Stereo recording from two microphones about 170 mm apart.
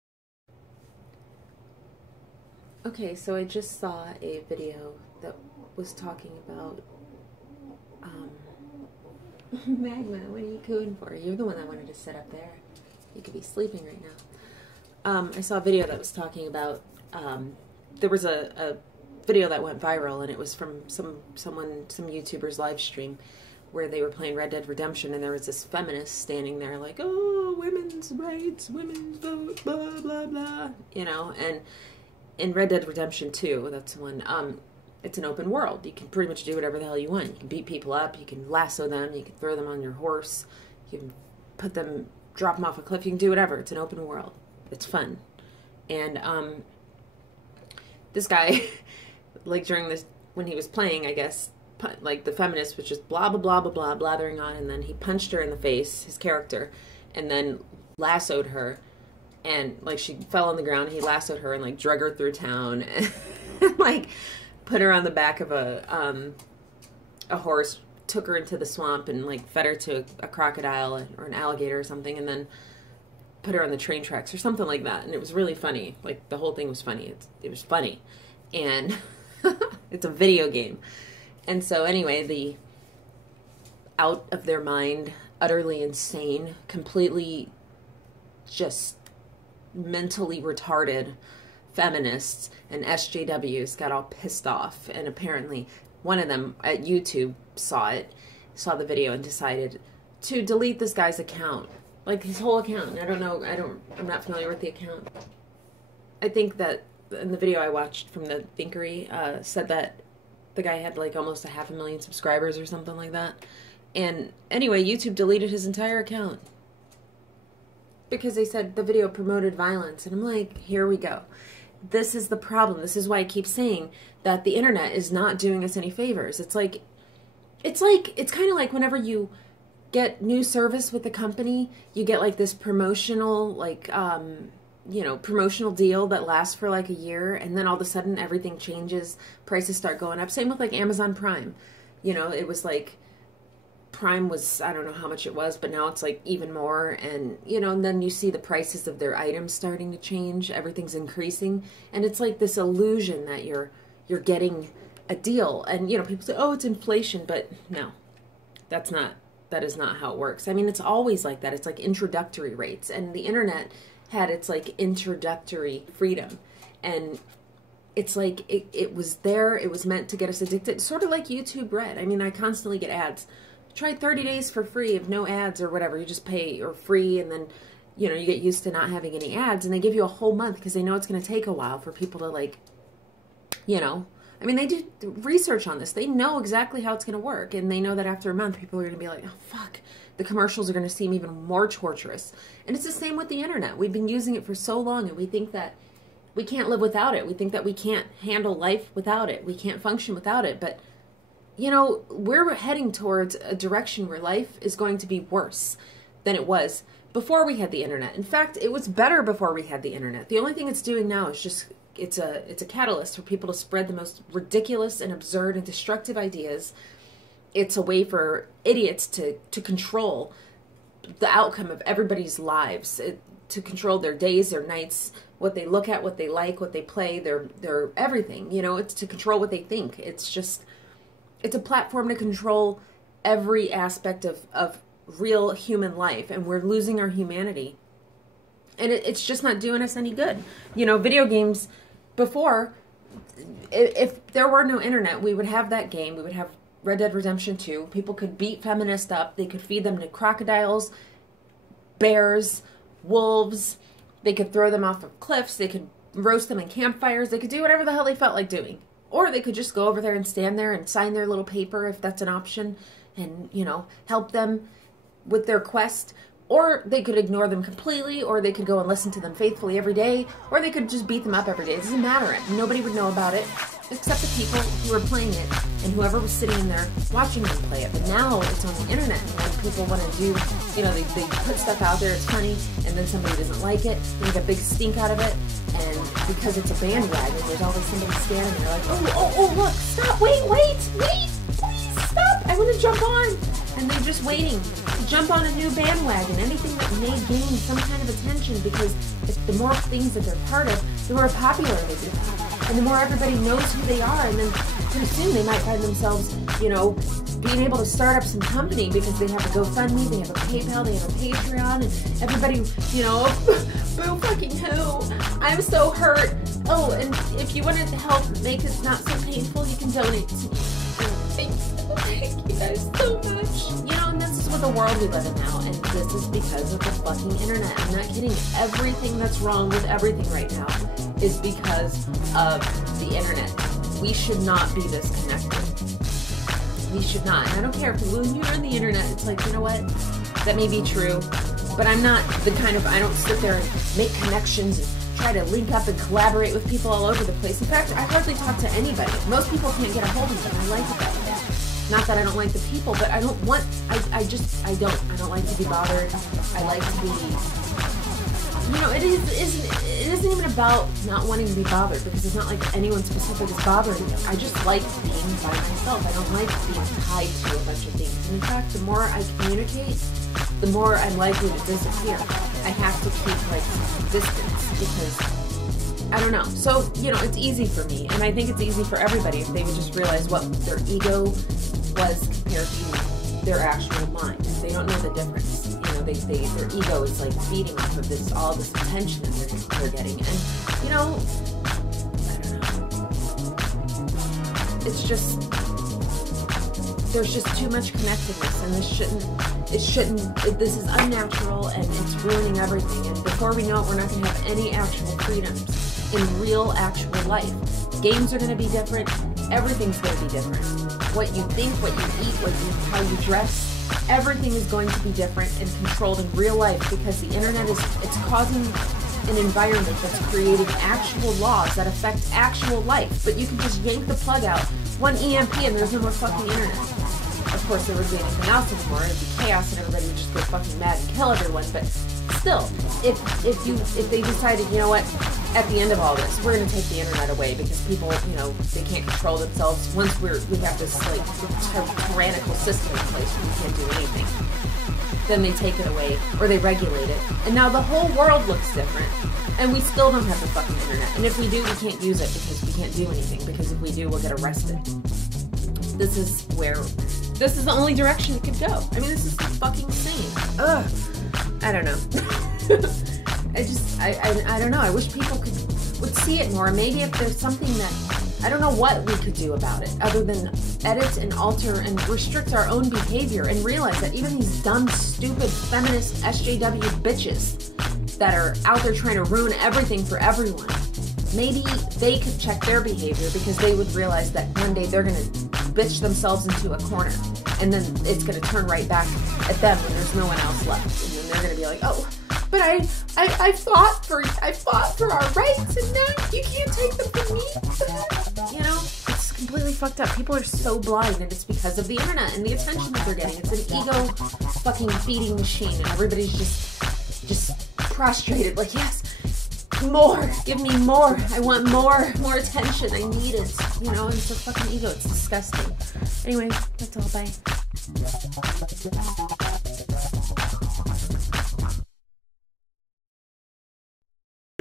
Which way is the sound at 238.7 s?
25° right (ahead or behind).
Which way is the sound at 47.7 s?
25° right (ahead or behind).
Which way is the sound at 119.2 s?
25° right (ahead or behind).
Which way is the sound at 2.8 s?
20° right (ahead or behind).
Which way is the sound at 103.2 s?
30° right (ahead or behind).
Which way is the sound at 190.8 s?
25° right (ahead or behind).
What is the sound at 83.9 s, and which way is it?
Speech, 20° right (ahead or behind).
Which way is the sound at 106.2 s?
25° right (ahead or behind).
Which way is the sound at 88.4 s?
25° right (ahead or behind).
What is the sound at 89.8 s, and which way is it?
Speech, 25° right (ahead or behind).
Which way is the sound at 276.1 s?
Centre (ahead or behind).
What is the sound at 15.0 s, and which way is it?
A woman's voice, 25° right (ahead or behind).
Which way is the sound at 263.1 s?
25° right (ahead or behind).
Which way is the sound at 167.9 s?
30° right (ahead or behind).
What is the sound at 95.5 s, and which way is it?
Speech, 20° right (ahead or behind).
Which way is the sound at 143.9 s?
25° right (ahead or behind).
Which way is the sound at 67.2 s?
25° right (ahead or behind).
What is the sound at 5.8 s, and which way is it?
A woman's voice, 20° right (ahead or behind).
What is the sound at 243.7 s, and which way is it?
A woman's voice, 20° right (ahead or behind).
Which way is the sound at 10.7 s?
20° right (ahead or behind).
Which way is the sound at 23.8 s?
25° right (ahead or behind).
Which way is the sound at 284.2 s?
Centre (ahead or behind).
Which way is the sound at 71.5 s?
25° right (ahead or behind).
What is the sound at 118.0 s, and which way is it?
Speech, 25° right (ahead or behind).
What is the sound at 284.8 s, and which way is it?
A woman's voice, 20° right (ahead or behind).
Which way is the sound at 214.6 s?
30° right (ahead or behind).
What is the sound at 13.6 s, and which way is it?
A woman's voice, 25° right (ahead or behind).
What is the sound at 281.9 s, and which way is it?
Music, centre (ahead or behind).